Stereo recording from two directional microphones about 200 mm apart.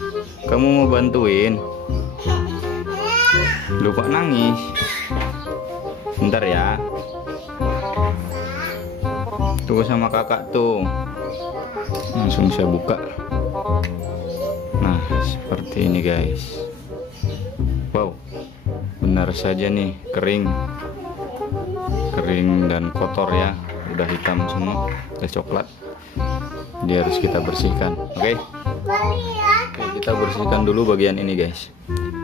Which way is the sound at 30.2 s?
25° left (ahead or behind).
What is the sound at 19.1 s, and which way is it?
Speech, 25° left (ahead or behind).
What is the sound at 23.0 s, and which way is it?
Speech, 40° left (ahead or behind).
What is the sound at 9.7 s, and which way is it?
Speech, 50° left (ahead or behind).